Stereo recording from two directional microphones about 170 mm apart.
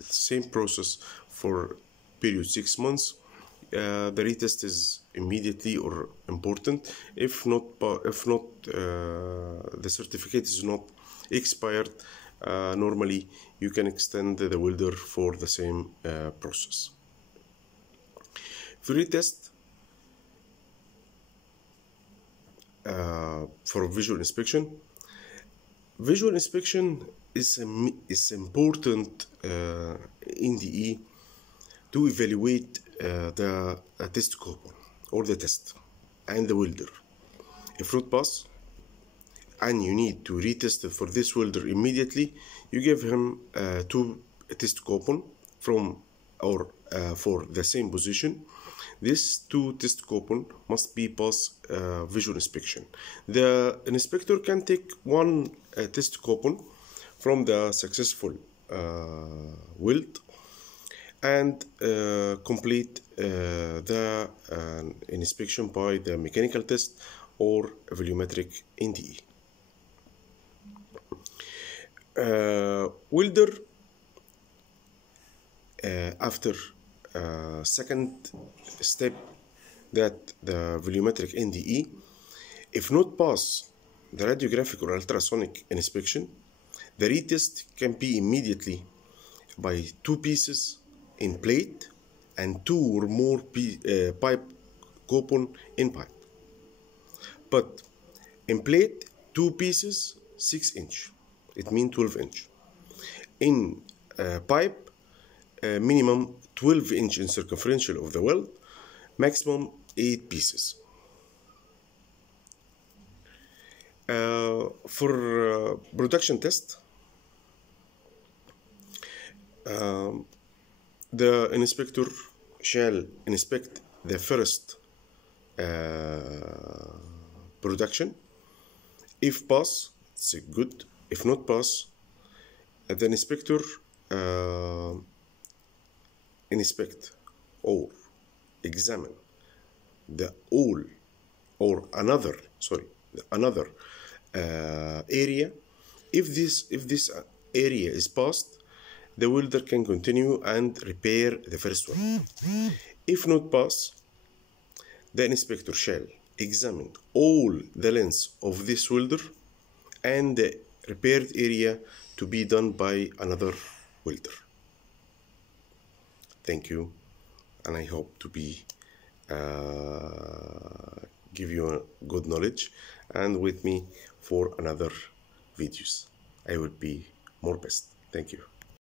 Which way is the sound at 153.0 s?
5° right (ahead or behind).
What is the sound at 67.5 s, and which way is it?
Speech, 5° right (ahead or behind).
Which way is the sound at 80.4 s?
5° right (ahead or behind).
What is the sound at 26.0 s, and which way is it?
Speech, 10° right (ahead or behind).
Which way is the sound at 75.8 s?
10° right (ahead or behind).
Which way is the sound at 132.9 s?
10° right (ahead or behind).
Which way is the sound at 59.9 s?
5° right (ahead or behind).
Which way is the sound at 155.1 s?
5° right (ahead or behind).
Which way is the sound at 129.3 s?
5° right (ahead or behind).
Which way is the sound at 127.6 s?
5° right (ahead or behind).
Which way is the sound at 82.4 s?
10° right (ahead or behind).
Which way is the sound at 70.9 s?
10° right (ahead or behind).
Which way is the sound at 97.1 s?
5° right (ahead or behind).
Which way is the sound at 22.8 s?
5° right (ahead or behind).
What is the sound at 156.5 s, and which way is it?
Speech, 5° right (ahead or behind).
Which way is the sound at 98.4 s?
5° right (ahead or behind).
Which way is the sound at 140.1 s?
5° right (ahead or behind).